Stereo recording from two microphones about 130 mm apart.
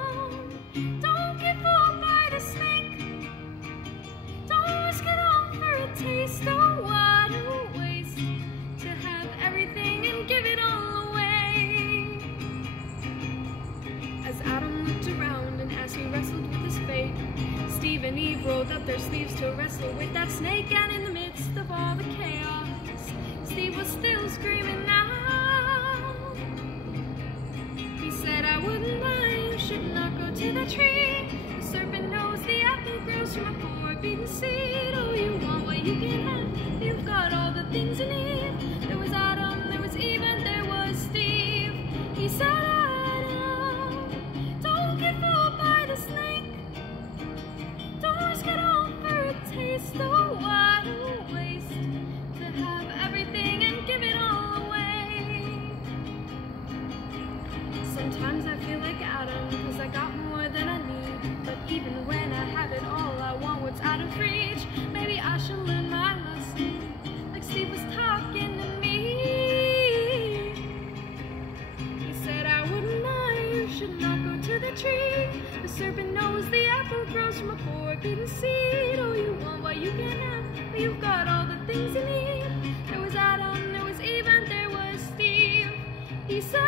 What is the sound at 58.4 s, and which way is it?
Music, 60° left (ahead or behind).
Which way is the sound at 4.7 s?
30° left (ahead or behind).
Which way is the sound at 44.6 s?
50° left (ahead or behind).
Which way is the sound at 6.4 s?
35° left (ahead or behind).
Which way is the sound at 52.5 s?
45° left (ahead or behind).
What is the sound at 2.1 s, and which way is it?
Music, 30° left (ahead or behind).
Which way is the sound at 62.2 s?
45° left (ahead or behind).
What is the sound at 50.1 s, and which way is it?
Music, 45° left (ahead or behind).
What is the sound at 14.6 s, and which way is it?
Music, 35° left (ahead or behind).